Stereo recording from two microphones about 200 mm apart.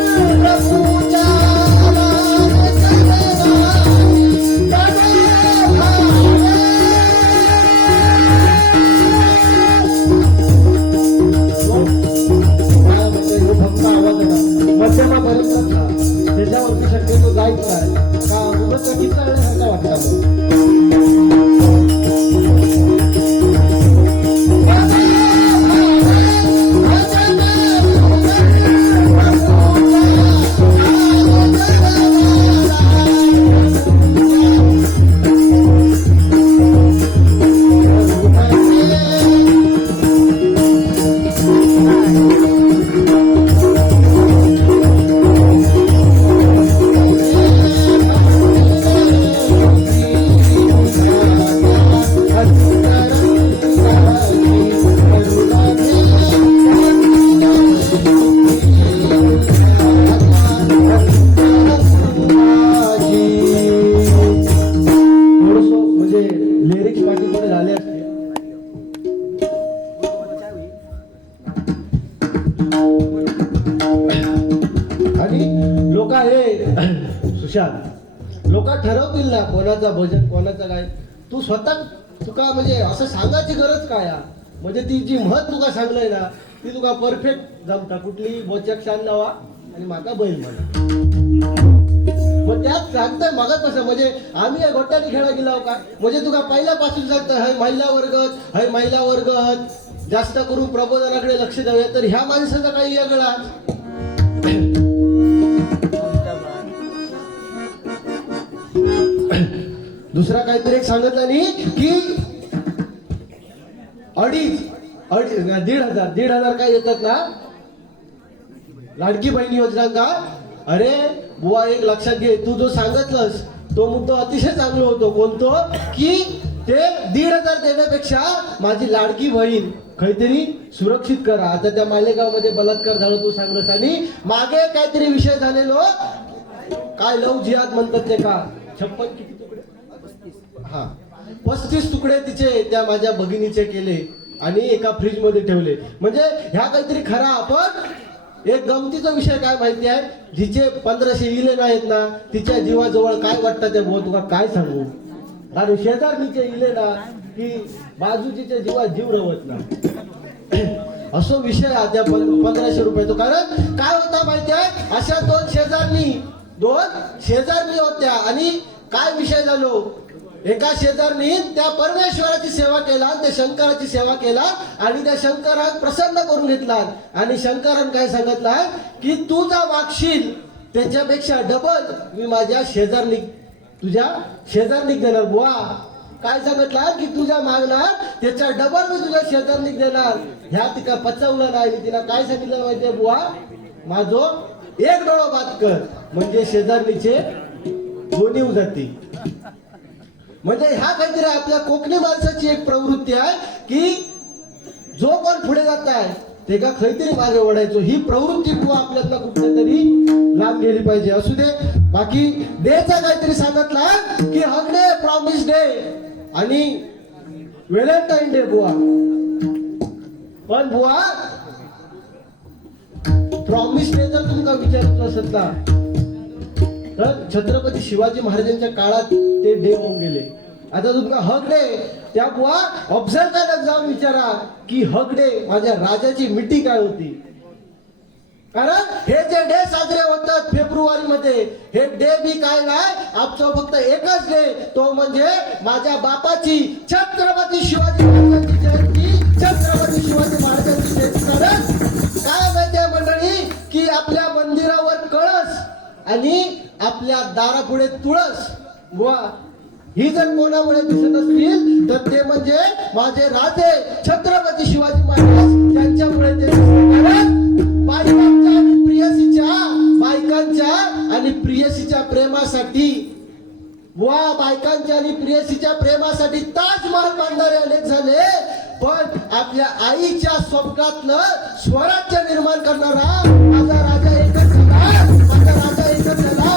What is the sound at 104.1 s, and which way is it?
Music, 55° left (ahead or behind).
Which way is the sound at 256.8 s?
50° left (ahead or behind).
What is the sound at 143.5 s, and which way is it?
Speech, 50° left (ahead or behind).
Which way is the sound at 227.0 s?
55° left (ahead or behind).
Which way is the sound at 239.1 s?
50° left (ahead or behind).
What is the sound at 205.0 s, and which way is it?
Music, 50° left (ahead or behind).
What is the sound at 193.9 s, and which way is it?
Music, 50° left (ahead or behind).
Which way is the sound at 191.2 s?
55° left (ahead or behind).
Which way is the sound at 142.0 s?
50° left (ahead or behind).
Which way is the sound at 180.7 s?
50° left (ahead or behind).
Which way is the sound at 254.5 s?
50° left (ahead or behind).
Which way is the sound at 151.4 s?
50° left (ahead or behind).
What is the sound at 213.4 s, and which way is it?
Music, 50° left (ahead or behind).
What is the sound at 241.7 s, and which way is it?
A man's voice, 50° left (ahead or behind).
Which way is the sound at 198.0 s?
55° left (ahead or behind).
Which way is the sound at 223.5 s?
50° left (ahead or behind).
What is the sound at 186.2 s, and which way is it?
A man's voice, 50° left (ahead or behind).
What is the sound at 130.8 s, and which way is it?
A man's voice, 50° left (ahead or behind).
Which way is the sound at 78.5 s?
50° left (ahead or behind).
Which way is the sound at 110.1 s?
50° left (ahead or behind).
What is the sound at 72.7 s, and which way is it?
Music, 55° left (ahead or behind).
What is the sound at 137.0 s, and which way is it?
A man's voice, 50° left (ahead or behind).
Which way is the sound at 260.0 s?
50° left (ahead or behind).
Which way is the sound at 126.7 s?
50° left (ahead or behind).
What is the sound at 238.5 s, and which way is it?
A woman's voice, 50° left (ahead or behind).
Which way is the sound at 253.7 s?
50° left (ahead or behind).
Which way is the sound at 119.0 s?
50° left (ahead or behind).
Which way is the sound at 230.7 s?
50° left (ahead or behind).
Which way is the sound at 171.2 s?
50° left (ahead or behind).